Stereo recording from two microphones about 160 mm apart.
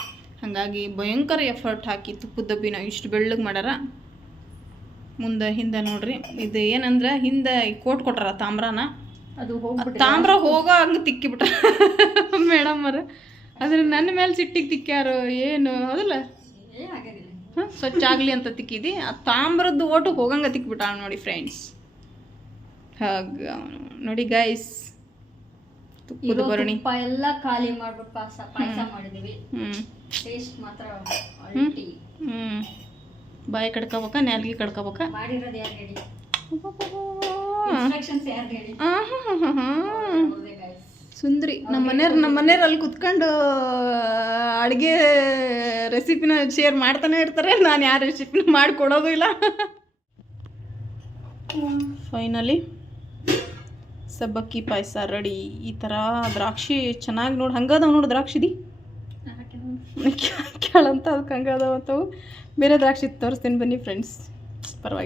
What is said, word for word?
ಹಾಗಾಗಿ ಭಯಂಕರ ಎಫರ್ಟ್ ಹಾಕಿ ತುಪ್ಪದ ಡಬ್ಬಿನ ಇಷ್ಟು ಬೆಳ್ಳಗೆ ಮಾಡ್ಯಾರ. ಮುಂದೆ ಹಿಂದೆ ನೋಡ್ರಿ, ಇದು ಏನಂದ್ರೆ ಹಿಂದೆ ಕೋಟ್ ಕೊಟ್ಟಾರ ತಾಮ್ರನ, ಅದು ತಾಮ್ರ ಹೋಗೋ ಹಂಗೆ ತಿಕ್ಕಿಬಿಟ್ರ ಮೇಡಮ್ ಅವ್ರ. ಅದ್ರ ನನ್ನ ಮೇಲೆ ಸಿಟ್ಟಿಗೆ ತಿಕ್ಕ್ಯಾರು ಏನು ಅದಲ್ಲ, ಹಾಂ ಸ್ವಚ್ಛ ಆಗಲಿ ಅಂತ ತಿಕ್ಕಿದಿ, ಆ ತಾಮ್ರದ್ದು ಓಟು ಹೋಗಂಗೆ ತಿಕ್ಬಿಟ್ಟಾಳ ನೋಡಿ ಫ್ರೆಂಡ್ಸ್. ಹಾಗ ನೋಡಿ ಗೈಸ್, ತುಪ್ಪದ ಭರಣಿ ಎಲ್ಲ ಖಾಲಿ ಮಾಡ್ಬಿಟ್ಟು ಪಾಯಸ ಪಾಯಸ ಮಾಡಿದೀವಿ. ಟೇಸ್ಟ್ ಮಾತ್ರ ಅಲ್ಟಿ. ಹ್ಮ್ ಬಾಯಿ ಕಡ್ಕೋಬೇಕಾ ನಾಲ್ಗೆ ಕಡ್ಕೋಬೇಕಾ? ಮಾಡಿರೋದು ಯಾರು ಹೇಳಿ? ಇನ್ಸ್ಟ್ರಕ್ಷನ್ಸ್ ಯಾರು ಹೇಳಿ? ಸುಂದ್ರಿ ನಮ್ಮ ಮನೆಯವ್ರು ನಮ್ಮ ಮನೆಯವ್ರು ಅಲ್ಲಿ ಕುತ್ಕೊಂಡು ಅಡುಗೆ ರೆಸಿಪಿನ ಶೇರ್ ಮಾಡ್ತಾನೆ ಇರ್ತಾರೆ. ನಾನು ಯಾವ ರೆಸಿಪಿನ ಮಾಡಿಕೊಡೋದು ಇಲ್ಲ. ಫೈನಲಿ ಸಬ್ಬಕ್ಕಿ ಪಾಯಸ ರೆಡಿ. ಈ ಥರ ದ್ರಾಕ್ಷಿ ಚೆನ್ನಾಗಿ ನೋಡಿ ಹಂಗದಾವ ನೋಡಿ ದ್ರಾಕ್ಷಿದಿ ಕೇಳಂತ ಅದಕ್ಕೆ ಹಂಗದಾವತ್ತವು. ಬೇರೆ ದ್ರಾಕ್ಷಿ ತೋರಿಸ್ತೀನಿ ಬನ್ನಿ ಫ್ರೆಂಡ್ಸ್, ಪರವಾಗಿ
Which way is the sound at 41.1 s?
20° left (ahead or behind).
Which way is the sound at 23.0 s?
5° left (ahead or behind).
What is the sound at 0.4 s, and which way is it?
Speech, 5° right (ahead or behind).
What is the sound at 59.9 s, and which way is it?
A woman's voice, centre (ahead or behind).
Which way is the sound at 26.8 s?
15° right (ahead or behind).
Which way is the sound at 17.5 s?
5° left (ahead or behind).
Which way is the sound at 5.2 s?
Centre (ahead or behind).